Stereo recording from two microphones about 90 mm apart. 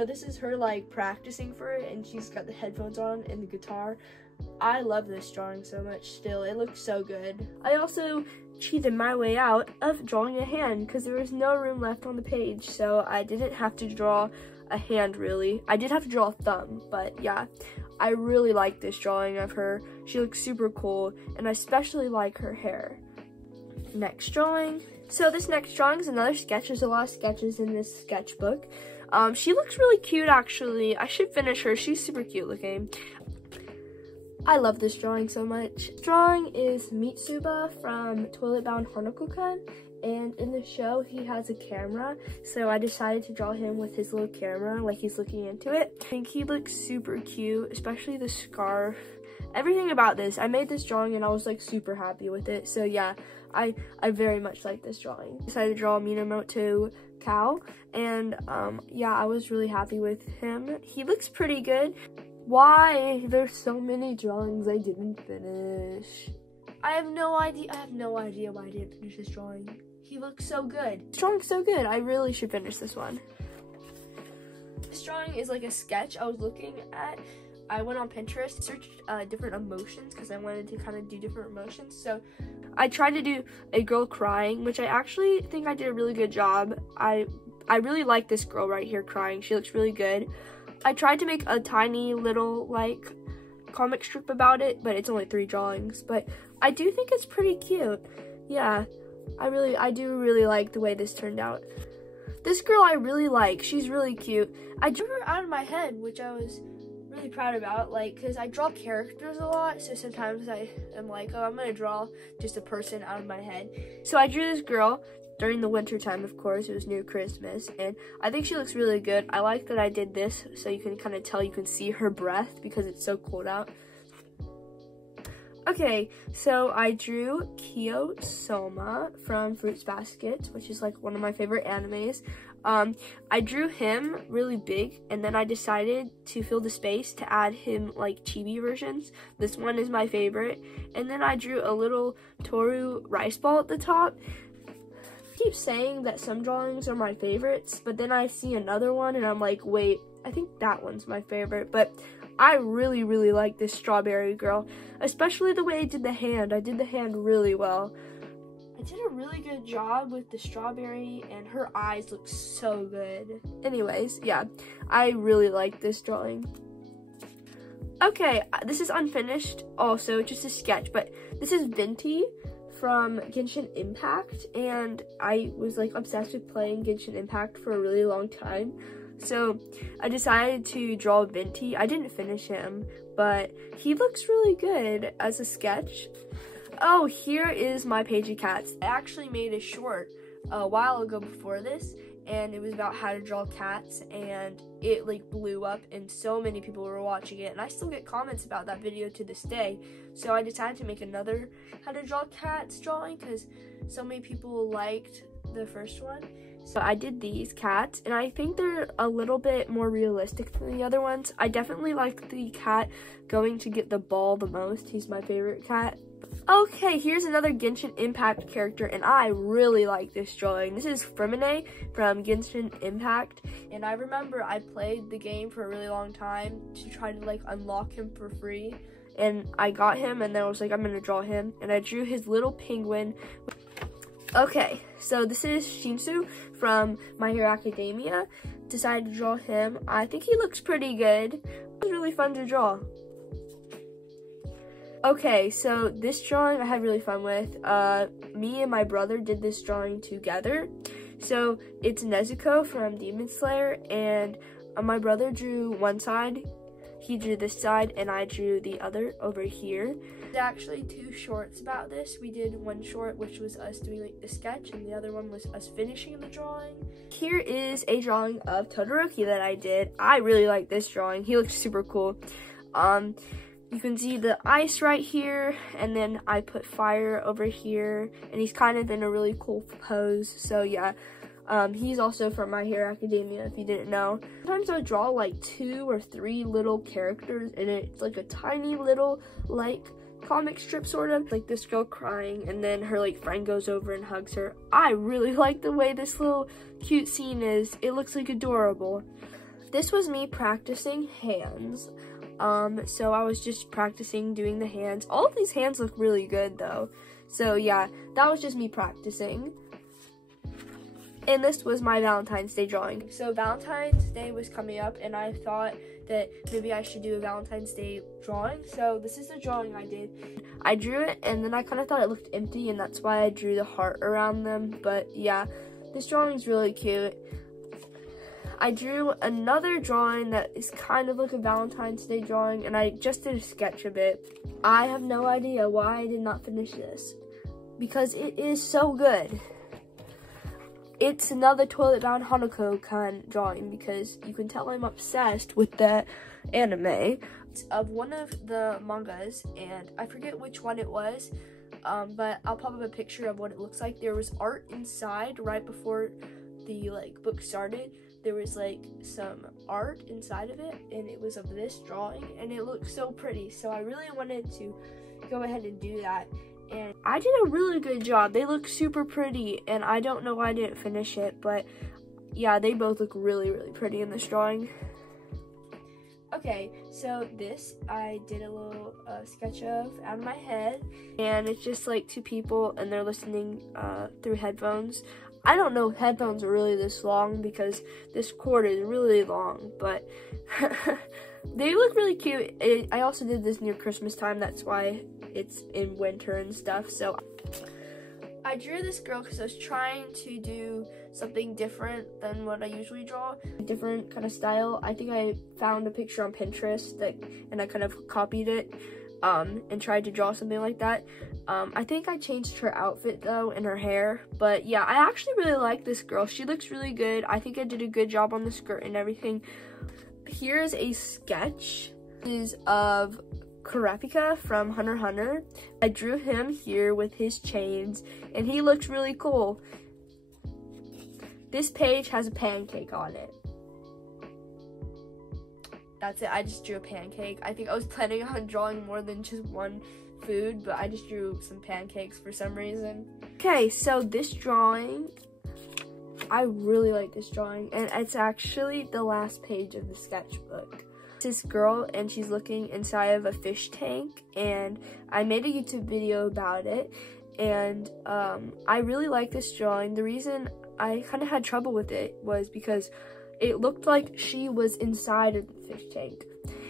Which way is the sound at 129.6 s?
45° left (ahead or behind).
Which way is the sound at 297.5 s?
15° left (ahead or behind).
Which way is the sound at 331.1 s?
60° left (ahead or behind).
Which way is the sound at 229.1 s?
20° left (ahead or behind).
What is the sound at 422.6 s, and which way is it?
Speech, 55° left (ahead or behind).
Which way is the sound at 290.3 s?
35° left (ahead or behind).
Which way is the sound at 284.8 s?
55° left (ahead or behind).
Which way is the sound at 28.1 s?
55° left (ahead or behind).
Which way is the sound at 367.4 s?
5° left (ahead or behind).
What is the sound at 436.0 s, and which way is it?
A woman's voice, 10° right (ahead or behind).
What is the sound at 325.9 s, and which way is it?
Speech, 55° left (ahead or behind).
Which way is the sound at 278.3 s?
15° left (ahead or behind).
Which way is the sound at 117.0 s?
20° left (ahead or behind).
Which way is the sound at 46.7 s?
20° left (ahead or behind).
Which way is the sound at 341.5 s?
50° left (ahead or behind).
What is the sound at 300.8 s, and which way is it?
Speech, 60° left (ahead or behind).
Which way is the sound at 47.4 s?
20° left (ahead or behind).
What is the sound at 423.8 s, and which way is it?
Speech, 20° left (ahead or behind).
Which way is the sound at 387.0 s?
20° left (ahead or behind).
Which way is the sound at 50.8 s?
55° left (ahead or behind).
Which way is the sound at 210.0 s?
20° left (ahead or behind).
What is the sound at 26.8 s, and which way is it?
Speech, 60° left (ahead or behind).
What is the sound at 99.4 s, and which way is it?
Speech, 60° left (ahead or behind).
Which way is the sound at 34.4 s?
60° left (ahead or behind).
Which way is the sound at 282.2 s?
55° left (ahead or behind).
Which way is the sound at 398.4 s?
5° right (ahead or behind).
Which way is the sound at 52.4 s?
20° left (ahead or behind).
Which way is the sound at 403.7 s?
60° left (ahead or behind).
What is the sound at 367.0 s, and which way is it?
Speech, 15° left (ahead or behind).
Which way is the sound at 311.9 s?
20° left (ahead or behind).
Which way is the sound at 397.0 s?
15° left (ahead or behind).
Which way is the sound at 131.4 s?
55° left (ahead or behind).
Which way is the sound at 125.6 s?
20° left (ahead or behind).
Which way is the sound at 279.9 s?
40° left (ahead or behind).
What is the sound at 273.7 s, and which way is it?
Speech, 10° left (ahead or behind).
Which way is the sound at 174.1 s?
40° left (ahead or behind).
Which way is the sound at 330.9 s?
40° left (ahead or behind).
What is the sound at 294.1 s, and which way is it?
Music, 5° left (ahead or behind).